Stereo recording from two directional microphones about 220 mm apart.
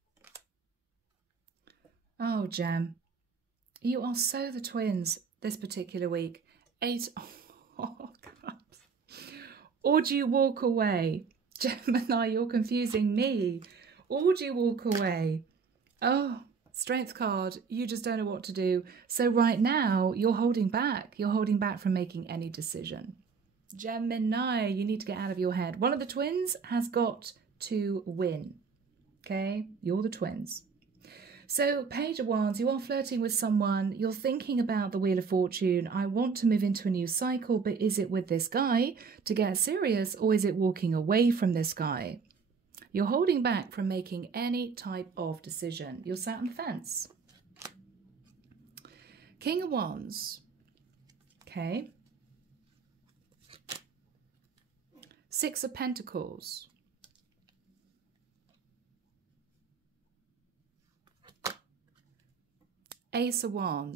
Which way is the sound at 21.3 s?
45° right (ahead or behind).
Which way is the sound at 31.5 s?
45° right (ahead or behind).